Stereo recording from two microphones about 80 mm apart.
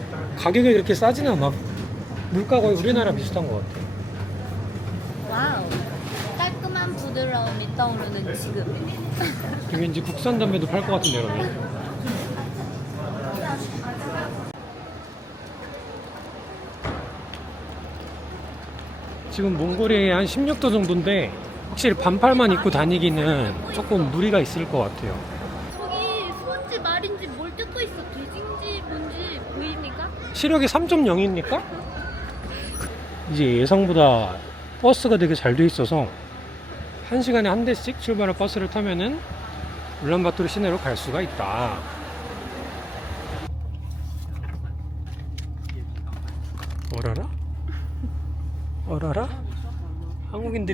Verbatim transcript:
가격이 그렇게 싸진 않아. 물가 거의 우리나라 비슷한 것 같아. 와우, 깔끔한 부드러움이 떠오르는 지금. 왠지 국산 담배도 팔 것 같은데 여러분. 지금 몽골이 한 십육 도 정도인데 확실히 반팔만 입고 다니기는 조금 무리가 있을 것 같아요. 저기 소인지 말인지 뭘 뜯고 있어? 돼지인지 뭔지 보입니까? 시력이 삼 점 영입니까? 이제 예상보다 버스가 되게 잘 돼 있어서 한 시간에 한 대씩 출발할 버스를 타면은 울란바토르 시내로 갈 수가 있다. 어라라? 어라라? 한국인들이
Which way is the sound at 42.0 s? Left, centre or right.
Centre.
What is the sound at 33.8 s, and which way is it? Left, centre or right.
Speech, centre.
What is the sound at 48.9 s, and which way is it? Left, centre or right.
A man's voice, centre.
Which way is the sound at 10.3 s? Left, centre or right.
Centre.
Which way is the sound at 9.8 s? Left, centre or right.
Centre.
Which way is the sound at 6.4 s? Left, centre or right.
Left.